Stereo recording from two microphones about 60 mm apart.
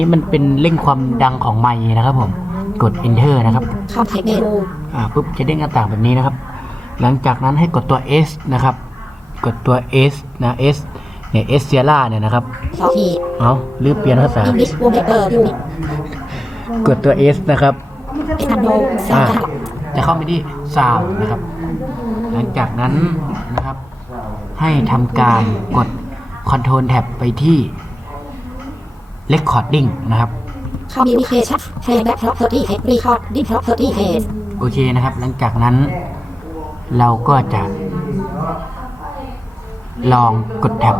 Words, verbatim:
นี่มันเป็นเร่งความดังของไมค์นะครับผมกด enter นะครับเข้าเมนูอ่าปุ๊บจะเด้งหน้าต่างแบบนี้นะครับหลังจากนั้นให้กดตัว S นะครับกดตัว S นะ S เนี่ย S Sierra เนี่ยนะครับสองทีเอาลืมเปลี่ยนภาษากดตัว S นะครับอ่าจะเข้าไปที่ Sound นะครับหลังจากนั้นนะครับให้ทำการกด Control Tab ไปที่ Recording นะครับ Communication Playback Property Recording Property โอเคนะครับหลังจากนั้นเราก็จะลองกดแท็บ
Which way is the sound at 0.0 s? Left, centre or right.
Centre.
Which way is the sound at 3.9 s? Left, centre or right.
Centre.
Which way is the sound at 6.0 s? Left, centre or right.
Left.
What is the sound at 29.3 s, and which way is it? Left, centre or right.
Speech, centre.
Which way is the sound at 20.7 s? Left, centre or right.
Centre.